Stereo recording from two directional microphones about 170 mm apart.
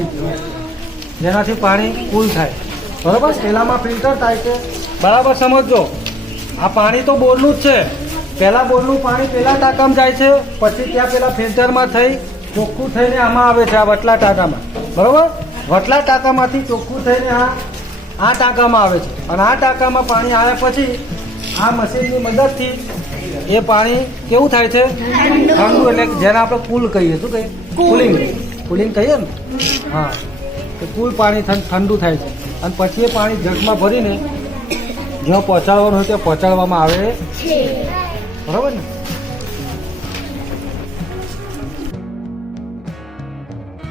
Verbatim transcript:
જેનાથી પાણી કુલ થાય. બરાબર, પહેલામાં ફિલ્ટર થાય છે. બરાબર સમજો, આ પાણી તો બોરનું જ છે. પહેલાં બોરનું પાણી પહેલાં ટાંકામાં જાય છે, પછી ત્યાં પહેલાં ફિલ્ટરમાં થઈ ચોખ્ખું થઈને આમાં આવે છે, આ વટલા ટાંકામાં. બરાબર, વટલા ટાંકામાંથી ચોખ્ખું થઈને આ આ ટાંકામાં આવે છે. અને આ ટાંકામાં પાણી આવ્યા પછી આ મશીનની મદદથી એ પાણી કેવું થાય છે? ઠંડુ, એટલે જેને આપણે કુલ કહીએ. શું કહીએ? કુલિંગ. કુલિંગ કહીએ ને? હા, તો કુલ પાણી ઠંડુ થાય છે. અને પછી એ પાણી જગમાં ભરીને જ્યાં પહોંચાડવાનું હોય ત્યાં પહોંચાડવામાં આવે છે. બરાબર ને?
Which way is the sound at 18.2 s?
30° left (ahead or behind).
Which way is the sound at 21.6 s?
20° left (ahead or behind).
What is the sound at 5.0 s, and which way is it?
A man's voice, 30° left (ahead or behind).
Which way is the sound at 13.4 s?
10° left (ahead or behind).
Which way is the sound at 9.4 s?
20° left (ahead or behind).